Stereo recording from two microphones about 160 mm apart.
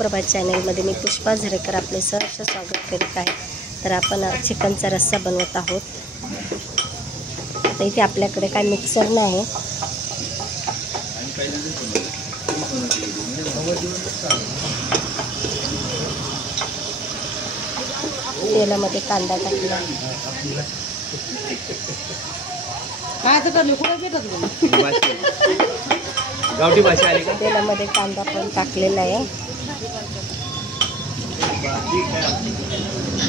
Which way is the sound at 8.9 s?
20° left (ahead or behind).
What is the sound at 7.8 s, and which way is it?
Speech, 5° left (ahead or behind).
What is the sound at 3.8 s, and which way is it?
Speech, 10° left (ahead or behind).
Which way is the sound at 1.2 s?
5° left (ahead or behind).